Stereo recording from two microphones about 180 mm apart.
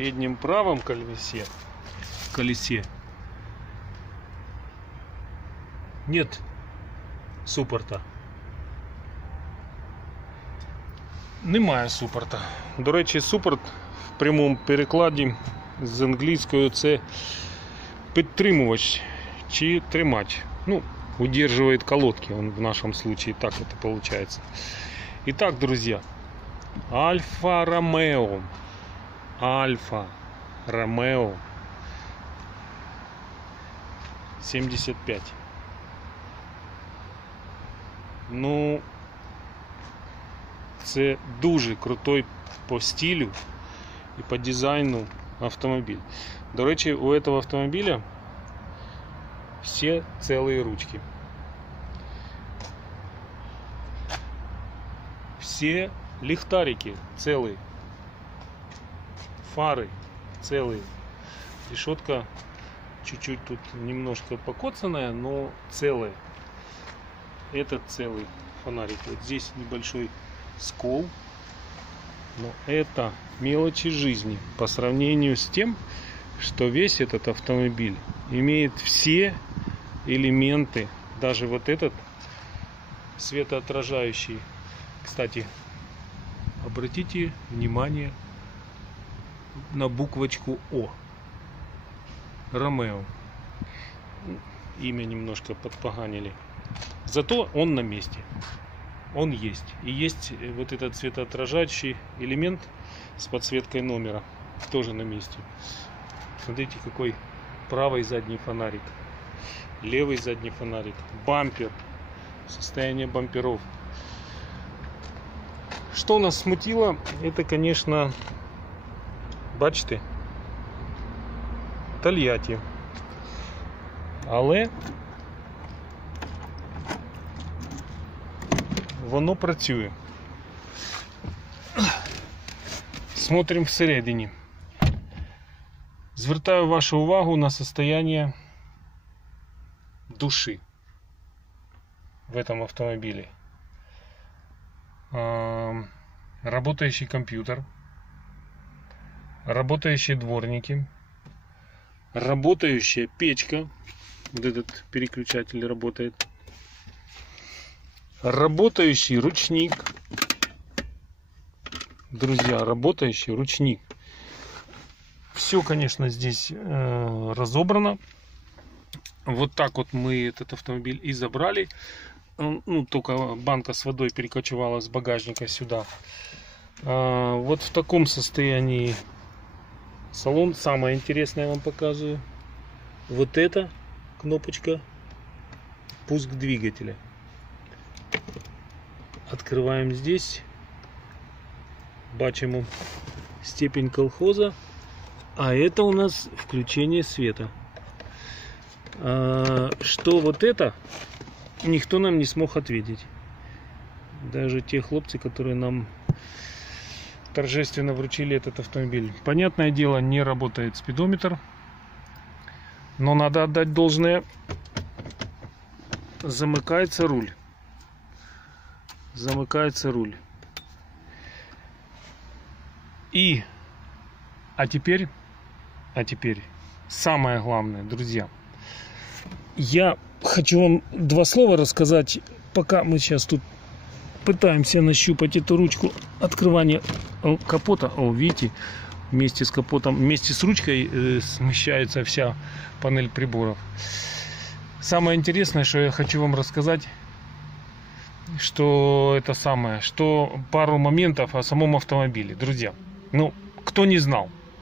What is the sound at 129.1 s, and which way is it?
Speech, 10° left (ahead or behind).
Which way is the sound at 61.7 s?
Centre (ahead or behind).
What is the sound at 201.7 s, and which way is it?
Speech, 10° left (ahead or behind).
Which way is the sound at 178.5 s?
5° left (ahead or behind).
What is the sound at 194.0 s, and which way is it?
Speech, 15° right (ahead or behind).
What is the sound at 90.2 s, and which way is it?
Speech, 5° left (ahead or behind).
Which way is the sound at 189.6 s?
5° right (ahead or behind).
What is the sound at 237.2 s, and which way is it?
Speech, 25° left (ahead or behind).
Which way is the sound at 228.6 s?
20° left (ahead or behind).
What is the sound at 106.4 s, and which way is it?
Speech, 5° left (ahead or behind).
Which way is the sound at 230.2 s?
55° left (ahead or behind).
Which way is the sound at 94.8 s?
5° left (ahead or behind).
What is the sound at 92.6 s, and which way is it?
Speech, 5° left (ahead or behind).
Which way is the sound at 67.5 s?
Centre (ahead or behind).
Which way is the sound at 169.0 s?
5° left (ahead or behind).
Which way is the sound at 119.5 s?
5° left (ahead or behind).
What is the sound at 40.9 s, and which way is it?
Speech, centre (ahead or behind).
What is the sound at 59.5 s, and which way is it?
Speech, 5° right (ahead or behind).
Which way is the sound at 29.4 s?
5° right (ahead or behind).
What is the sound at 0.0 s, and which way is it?
Speech, 5° left (ahead or behind).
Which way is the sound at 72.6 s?
5° left (ahead or behind).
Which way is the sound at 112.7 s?
Centre (ahead or behind).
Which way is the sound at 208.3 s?
10° right (ahead or behind).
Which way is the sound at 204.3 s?
5° left (ahead or behind).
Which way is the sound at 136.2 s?
5° left (ahead or behind).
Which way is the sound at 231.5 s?
85° left.